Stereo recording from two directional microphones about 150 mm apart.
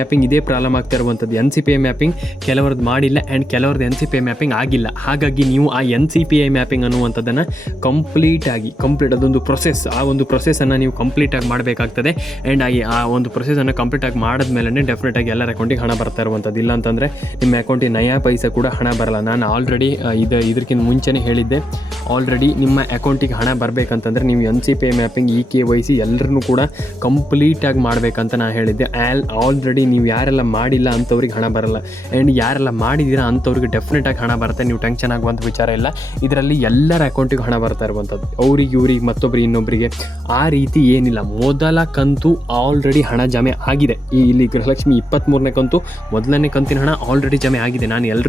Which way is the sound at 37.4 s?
25° left (ahead or behind).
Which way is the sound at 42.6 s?
20° right (ahead or behind).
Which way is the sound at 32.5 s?
15° left (ahead or behind).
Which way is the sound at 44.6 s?
20° left (ahead or behind).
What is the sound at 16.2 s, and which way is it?
Speech, 25° left (ahead or behind).